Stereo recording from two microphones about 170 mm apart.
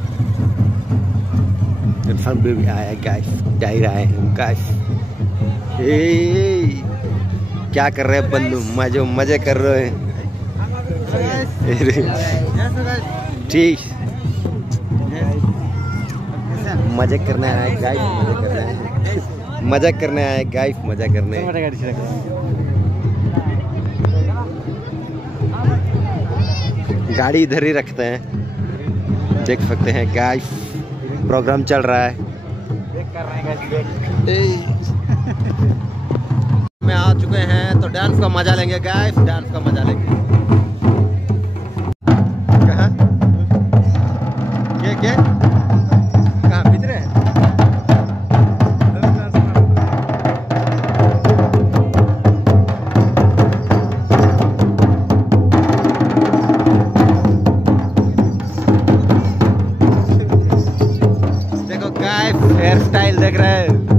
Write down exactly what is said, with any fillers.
Confirm baby आया guys, tyre आए हैं guys। ए क्या कर रहे हैं बंदू, मजे मजे कर रहे हैं। ठीक मजे करने आए गाइस, मजे करने आए मजा करने आए गाइस, मजा करने। गाड़ी इधर ही रखते हैं, देख सकते हैं गाइस प्रोग्राम चल रहा है। में आ चुके हैं तो डांस का मजा लेंगे गाइस, डांस का मजा लेंगे। कहाँ क्या क्या कहाँ भीतर है? देखो गाइस हेयर स्टाइल देख रहे हैं।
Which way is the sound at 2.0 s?
10° right (ahead or behind).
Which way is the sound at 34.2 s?
35° left (ahead or behind).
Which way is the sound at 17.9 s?
35° right (ahead or behind).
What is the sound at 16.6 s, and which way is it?
Speech, 15° right (ahead or behind).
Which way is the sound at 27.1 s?
15° left (ahead or behind).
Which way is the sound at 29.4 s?
Centre (ahead or behind).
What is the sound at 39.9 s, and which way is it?
Music, 35° left (ahead or behind).